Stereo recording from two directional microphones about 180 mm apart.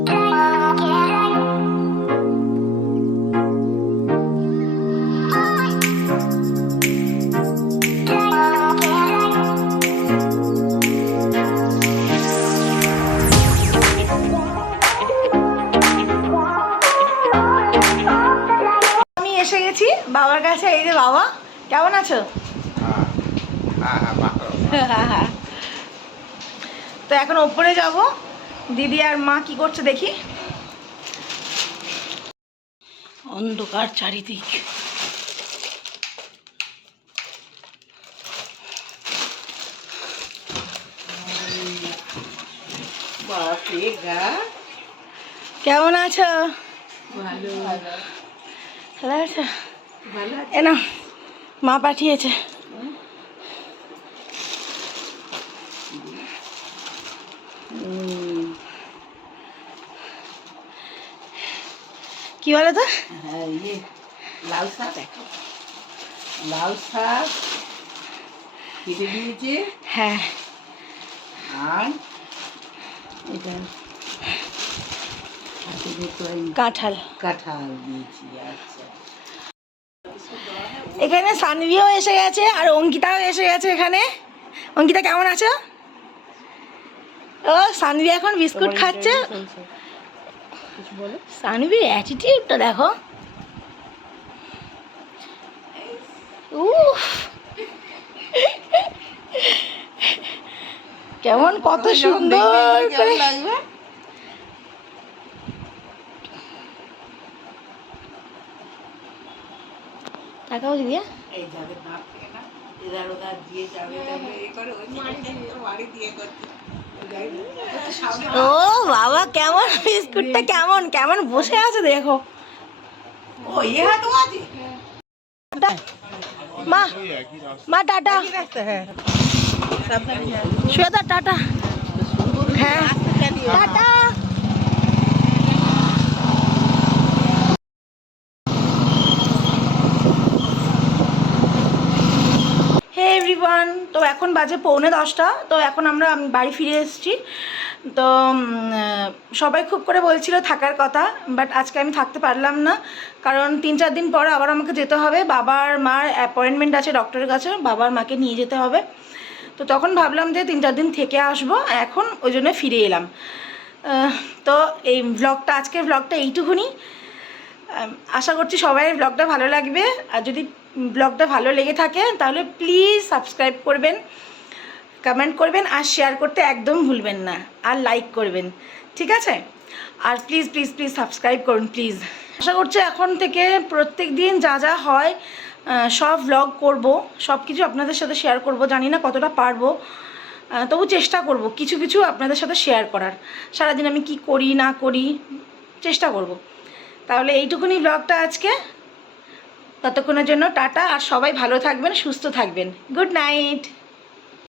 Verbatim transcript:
বাবার কাছে। এই যে বাবা, কেমন আছো? তো এখন ওপরে যাব, দিদি আর মা কি করছে দেখি। অন্ধকার চারিদিক, কেমন আছো? ভালো ভালো আছো? এ না, মা পাঠিয়েছে। কি বলে তো? হ্যাঁ, ইয়ে লাল শাক, লাল শাক কেটে দিয়েছে। হ্যাঁ, আর এটা কাঁঠাল কাঁঠাল দিয়েছি। আচ্ছা, এখানে সানভিও এসে গেছে আর অঙ্কিতাও এসে গেছে এখানে। অঙ্কিতা কেমন আছো? ও সানভি এখন বিস্কুট খাচ্ছে। সানভির অ্যাটিটিউডটা দেখো। উফ, কেমন কত সুন্দর লাগবে। তাকাও দিদি, এই যাবে না না এদার ওদার দিয়ে যাবে যাবে এই করে ওই মারি দিয়ে করতে। ও বাবা, কেমন বিস্কুটটা কেমন কেমন বসে আছে দেখো। ও এই হাত আছে মা। মা টাটা। হ্যাঁ শ্বেতা টাটা। হ্যাঁ টাটা। হে এভরিওয়ান, তো এখন বাজে পৌনে দশটা। তো এখন আমরা বাড়ি ফিরে এসেছি। তো সবাই খুব করে বলছিল থাকার কথা, বাট আজকে আমি থাকতে পারলাম না, কারণ তিন চার দিন পর আবার আমাকে যেতে হবে। বাবার মার অ্যাপয়েন্টমেন্ট আছে ডক্টরের কাছে, বাবার মাকে নিয়ে যেতে হবে। তো তখন ভাবলাম যে তিন চার দিন থেকে আসবো, এখন ওই জন্য ফিরে এলাম। তো এই ভ্লগটা, আজকের ভ্লগটা এইটুকুনি। আশা করছি সবাই ভ্লগটা ভালো লাগবে। আর যদি ব্লগটা ভালো লেগে থাকে তাহলে প্লিজ সাবস্ক্রাইব করবেন, কমেন্ট করবেন আর শেয়ার করতে একদম ভুলবেন না, আর লাইক করবেন, ঠিক আছে? আর প্লিজ প্লিজ প্লিজ সাবস্ক্রাইব করুন প্লিজ। আশা করছি এখন থেকে প্রত্যেক দিন যা যা হয় সব ভ্লগ করব, সব কিছু আপনাদের সাথে শেয়ার করব। জানি না কতটা পারবো, তবু চেষ্টা করব কিছু কিছু আপনাদের সাথে শেয়ার করার। সারাদিন আমি কি করি না করি চেষ্টা করব। তাহলে এইটুকুনি ব্লগটা আজকে। ততক্ষণের জন্য টাটা, আর সবাই ভালো থাকবেন, সুস্থ থাকবেন। Good night.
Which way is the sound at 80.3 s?
Centre (ahead or behind).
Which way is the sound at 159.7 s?
Centre (ahead or behind).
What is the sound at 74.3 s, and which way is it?
A woman's voice, 5° right (ahead or behind).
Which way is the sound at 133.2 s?
50° left (ahead or behind).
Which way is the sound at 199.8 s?
Centre (ahead or behind).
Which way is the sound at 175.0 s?
Centre (ahead or behind).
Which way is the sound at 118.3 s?
5° left (ahead or behind).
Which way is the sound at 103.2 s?
15° right (ahead or behind).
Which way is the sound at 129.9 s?
55° left (ahead or behind).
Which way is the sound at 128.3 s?
15° right (ahead or behind).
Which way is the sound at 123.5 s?
35° right (ahead or behind).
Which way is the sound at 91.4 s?
5° left (ahead or behind).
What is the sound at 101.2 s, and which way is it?
A man's voice, 5° left (ahead or behind).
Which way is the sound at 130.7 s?
15° right (ahead or behind).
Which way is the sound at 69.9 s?
5° right (ahead or behind).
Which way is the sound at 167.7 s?
5° left (ahead or behind).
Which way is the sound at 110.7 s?
5° left (ahead or behind).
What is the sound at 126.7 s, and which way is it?
A woman's voice, 10° left (ahead or behind).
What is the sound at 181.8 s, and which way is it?
A woman's voice, centre (ahead or behind).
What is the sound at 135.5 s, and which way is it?
Vehicle, 25° left (ahead or behind).